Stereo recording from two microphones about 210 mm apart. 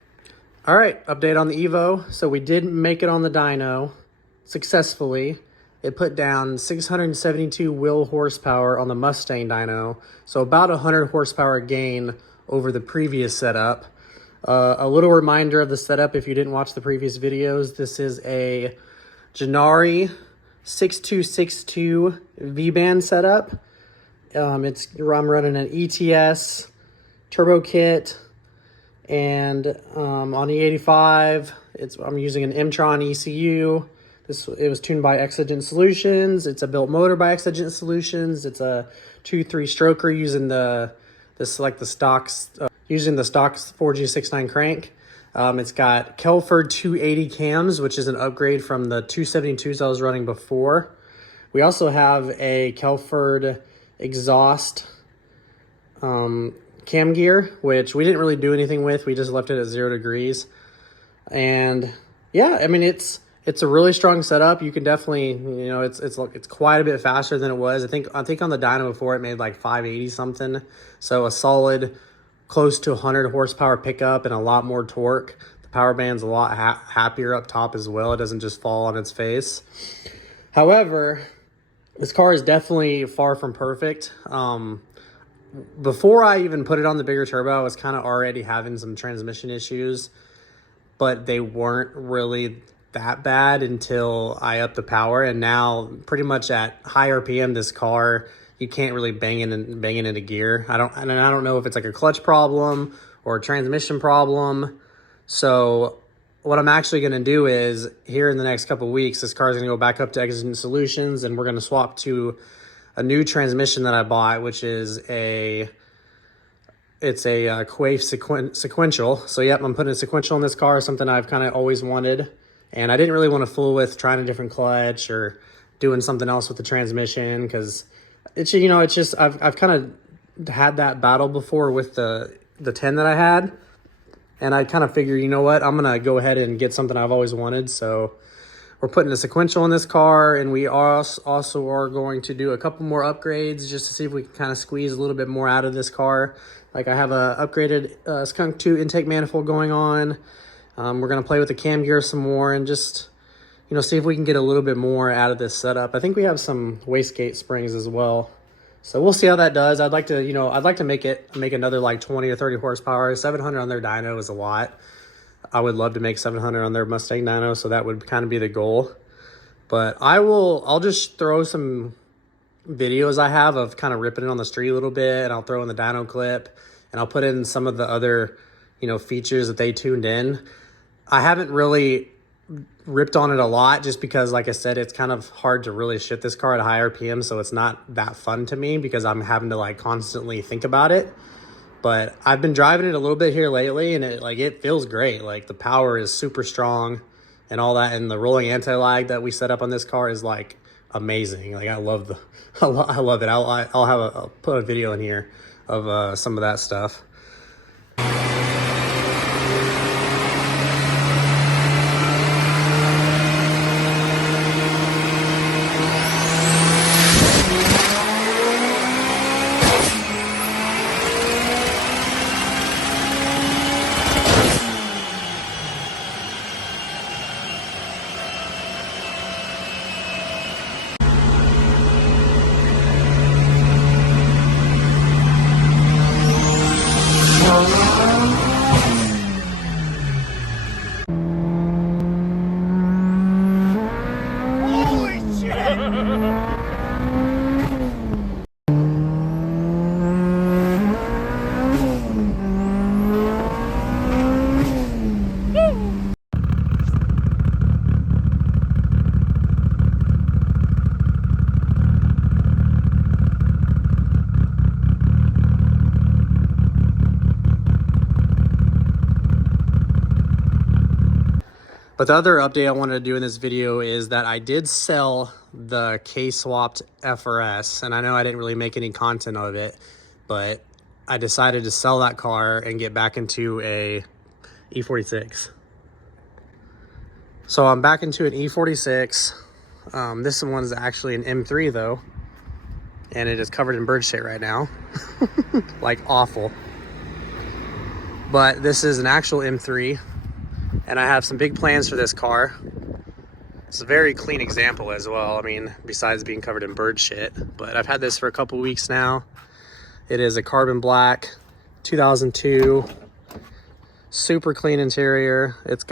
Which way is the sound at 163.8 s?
15° left (ahead or behind).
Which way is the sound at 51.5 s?
45° left (ahead or behind).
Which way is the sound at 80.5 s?
50° left (ahead or behind).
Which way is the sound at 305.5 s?
50° left (ahead or behind).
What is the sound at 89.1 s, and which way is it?
Speech, 30° left (ahead or behind).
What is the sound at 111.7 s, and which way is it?
Speech, 20° left (ahead or behind).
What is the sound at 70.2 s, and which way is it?
Speech, 15° left (ahead or behind).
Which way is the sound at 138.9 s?
30° left (ahead or behind).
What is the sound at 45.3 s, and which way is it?
Speech, 35° left (ahead or behind).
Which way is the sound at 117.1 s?
30° left (ahead or behind).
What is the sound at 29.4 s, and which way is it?
Speech, 45° left (ahead or behind).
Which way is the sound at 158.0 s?
40° left (ahead or behind).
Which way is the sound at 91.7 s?
30° left (ahead or behind).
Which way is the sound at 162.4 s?
15° left (ahead or behind).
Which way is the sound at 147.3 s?
15° left (ahead or behind).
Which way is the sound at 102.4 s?
30° left (ahead or behind).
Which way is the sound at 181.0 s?
30° left (ahead or behind).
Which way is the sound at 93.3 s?
15° left (ahead or behind).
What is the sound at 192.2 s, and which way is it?
Speech, 30° left (ahead or behind).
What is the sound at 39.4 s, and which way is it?
Speech, 35° left (ahead or behind).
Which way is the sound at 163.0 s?
30° left (ahead or behind).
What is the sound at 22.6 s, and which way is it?
Speech, 30° left (ahead or behind).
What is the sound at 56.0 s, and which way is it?
Speech, 45° left (ahead or behind).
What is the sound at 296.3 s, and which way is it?
Speech, 50° left (ahead or behind).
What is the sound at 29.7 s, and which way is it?
Speech, 30° left (ahead or behind).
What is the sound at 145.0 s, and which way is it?
Speech, 20° left (ahead or behind).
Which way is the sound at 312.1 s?
15° left (ahead or behind).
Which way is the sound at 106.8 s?
30° left (ahead or behind).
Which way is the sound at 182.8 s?
30° left (ahead or behind).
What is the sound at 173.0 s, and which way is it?
Speech, 30° left (ahead or behind).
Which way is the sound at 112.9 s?
30° left (ahead or behind).